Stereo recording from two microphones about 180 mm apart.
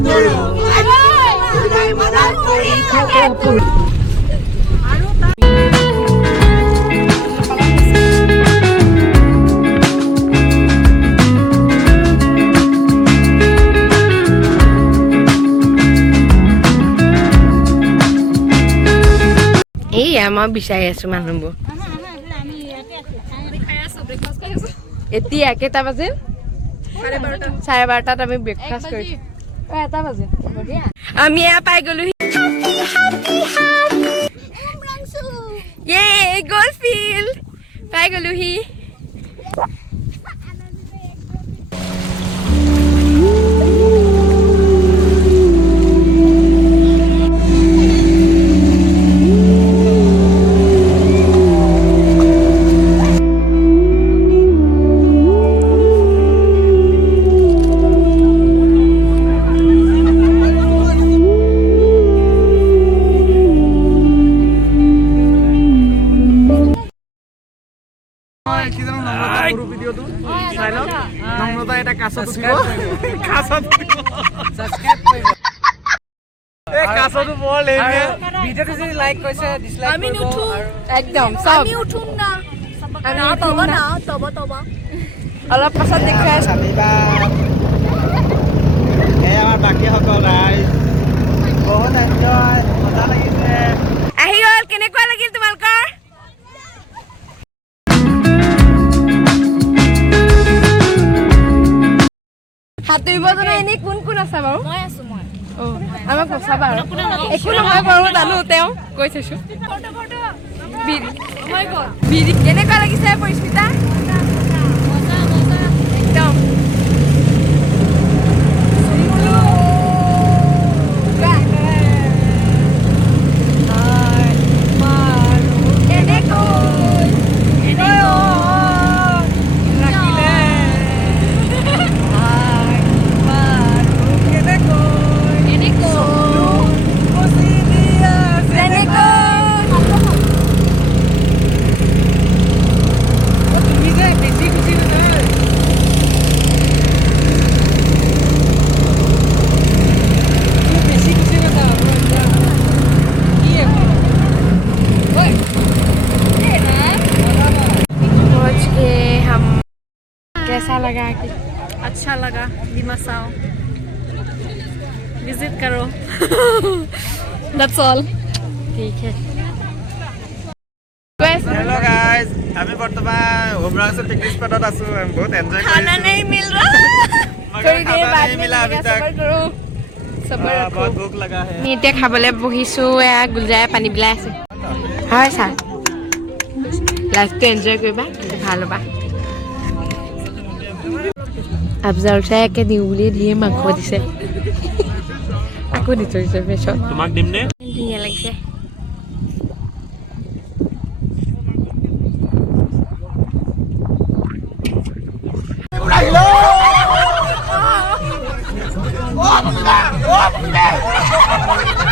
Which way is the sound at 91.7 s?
25° left (ahead or behind).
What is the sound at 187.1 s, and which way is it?
A woman's voice, 30° left (ahead or behind).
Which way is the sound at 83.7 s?
15° left (ahead or behind).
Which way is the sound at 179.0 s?
15° right (ahead or behind).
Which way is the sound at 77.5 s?
5° left (ahead or behind).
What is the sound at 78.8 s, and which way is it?
Speech, 10° right (ahead or behind).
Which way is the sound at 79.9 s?
10° left (ahead or behind).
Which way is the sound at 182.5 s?
20° left (ahead or behind).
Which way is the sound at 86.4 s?
20° left (ahead or behind).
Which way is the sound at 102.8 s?
20° right (ahead or behind).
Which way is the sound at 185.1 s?
15° left (ahead or behind).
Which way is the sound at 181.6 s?
Centre (ahead or behind).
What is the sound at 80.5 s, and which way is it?
Speech, 15° right (ahead or behind).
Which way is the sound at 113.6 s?
10° right (ahead or behind).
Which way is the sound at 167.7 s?
45° left (ahead or behind).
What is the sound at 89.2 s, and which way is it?
Speech, 30° left (ahead or behind).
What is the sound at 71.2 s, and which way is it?
Speech, 10° left (ahead or behind).